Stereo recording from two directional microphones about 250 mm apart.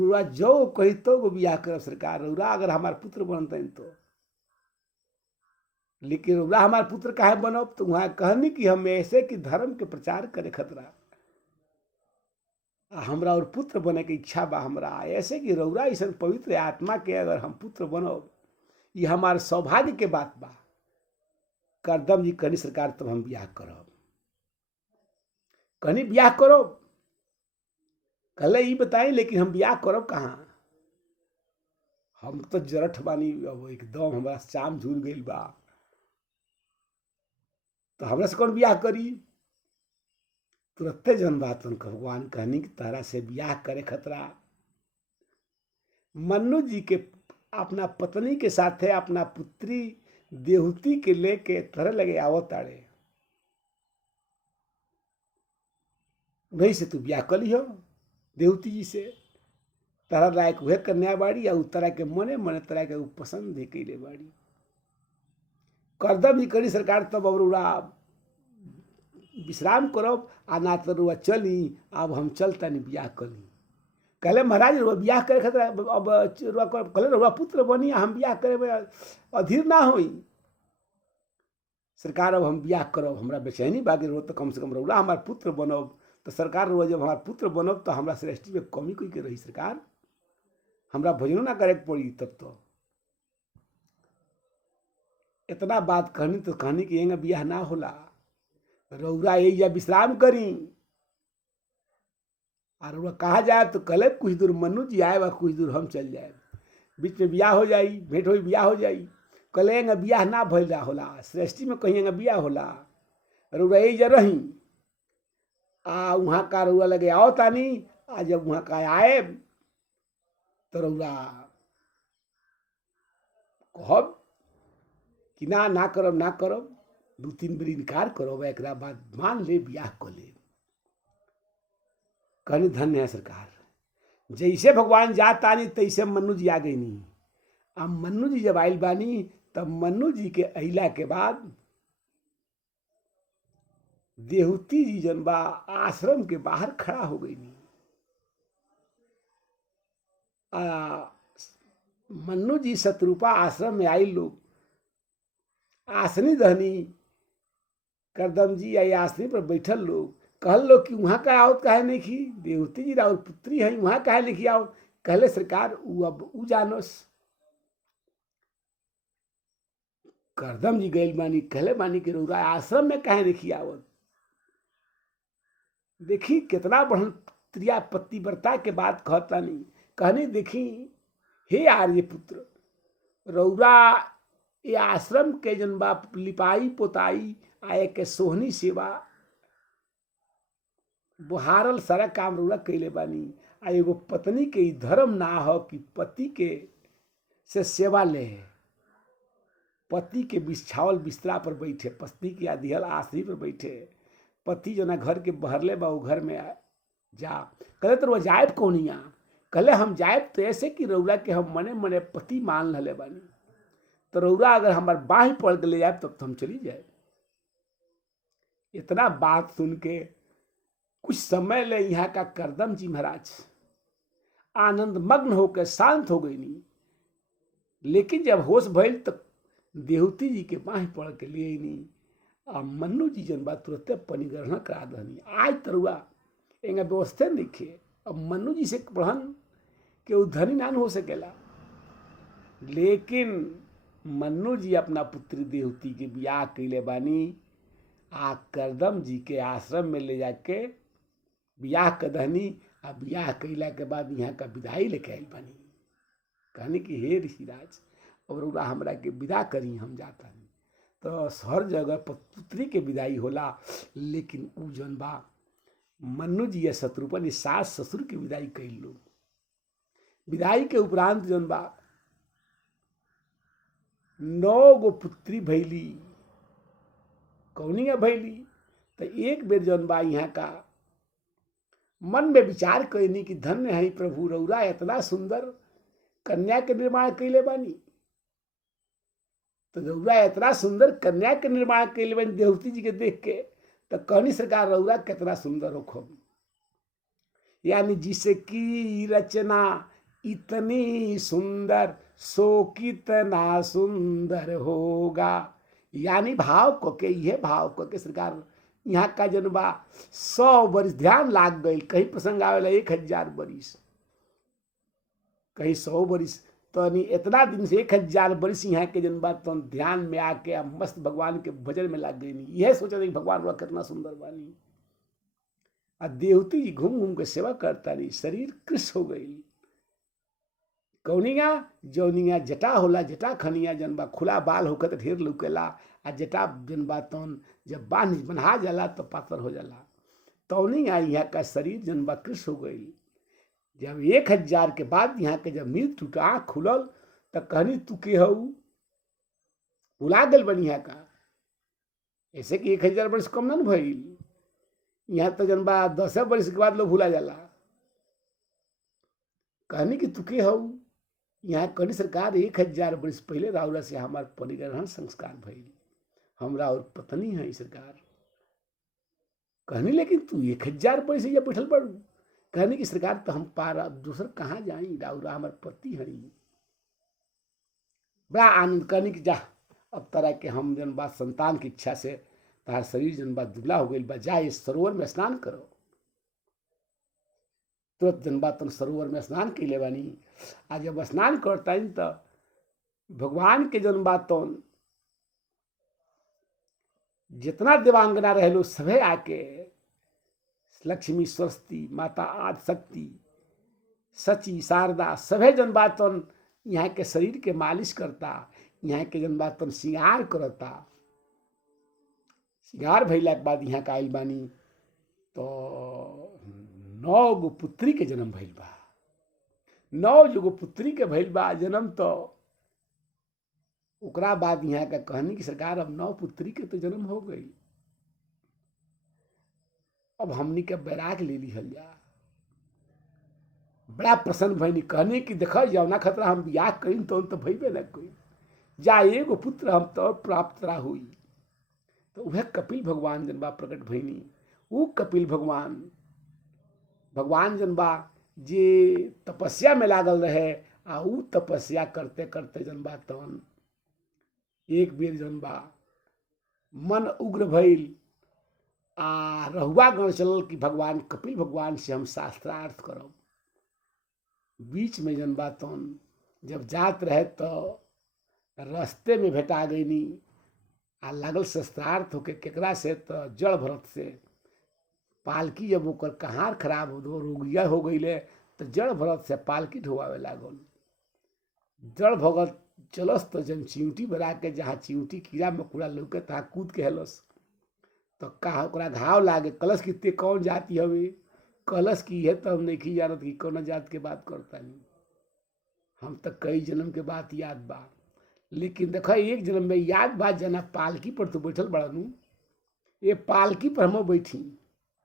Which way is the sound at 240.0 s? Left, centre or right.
Left.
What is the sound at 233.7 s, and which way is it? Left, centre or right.
Speech, left.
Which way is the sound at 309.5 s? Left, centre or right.
Left.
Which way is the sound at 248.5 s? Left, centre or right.
Left.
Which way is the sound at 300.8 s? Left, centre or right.
Left.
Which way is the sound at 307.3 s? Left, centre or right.
Left.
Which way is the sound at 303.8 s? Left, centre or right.
Centre.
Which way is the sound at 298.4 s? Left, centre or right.
Left.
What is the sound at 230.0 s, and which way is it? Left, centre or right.
Speech, left.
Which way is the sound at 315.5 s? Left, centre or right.
Left.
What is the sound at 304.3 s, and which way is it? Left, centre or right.
Speech, left.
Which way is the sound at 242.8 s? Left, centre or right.
Left.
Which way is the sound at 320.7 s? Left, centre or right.
Left.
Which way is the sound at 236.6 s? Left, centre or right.
Left.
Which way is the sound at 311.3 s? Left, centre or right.
Left.